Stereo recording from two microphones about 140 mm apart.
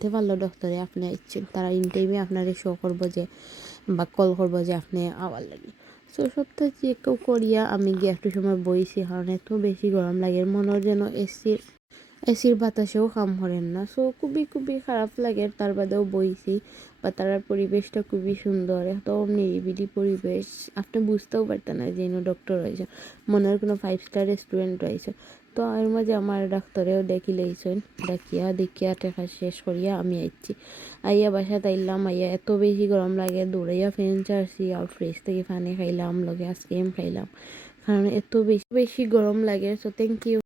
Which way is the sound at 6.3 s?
25° right (ahead or behind).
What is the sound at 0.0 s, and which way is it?
A woman's voice, 30° right (ahead or behind).